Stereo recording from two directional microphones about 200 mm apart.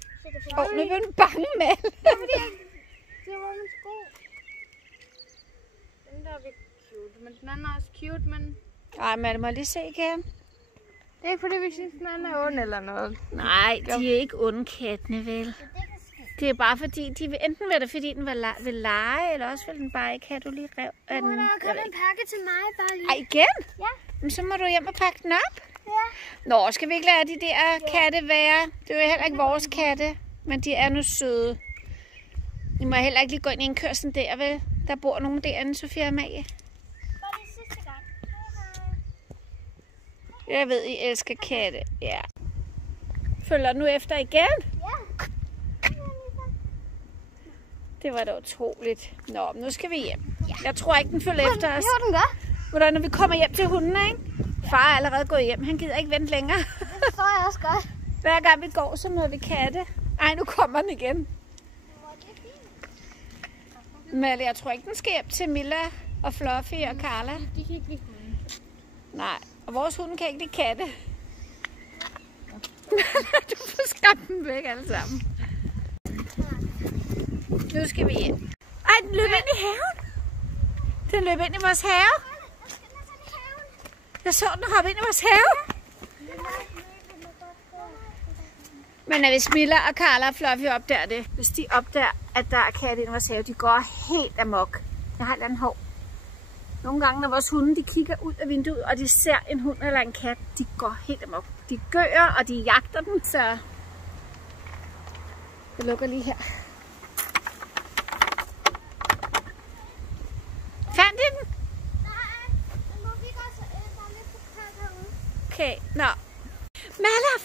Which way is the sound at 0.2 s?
10° left (ahead or behind).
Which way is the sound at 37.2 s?
20° left (ahead or behind).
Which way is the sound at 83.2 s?
20° left (ahead or behind).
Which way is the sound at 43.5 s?
5° right (ahead or behind).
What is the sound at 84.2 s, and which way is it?
Speech, 5° right (ahead or behind).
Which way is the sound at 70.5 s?
Centre (ahead or behind).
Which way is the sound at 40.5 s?
5° right (ahead or behind).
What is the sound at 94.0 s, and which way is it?
Speech, 10° left (ahead or behind).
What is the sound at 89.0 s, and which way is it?
Speech, centre (ahead or behind).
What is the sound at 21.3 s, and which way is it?
Speech, 40° left (ahead or behind).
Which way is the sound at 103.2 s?
20° left (ahead or behind).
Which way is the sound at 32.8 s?
Centre (ahead or behind).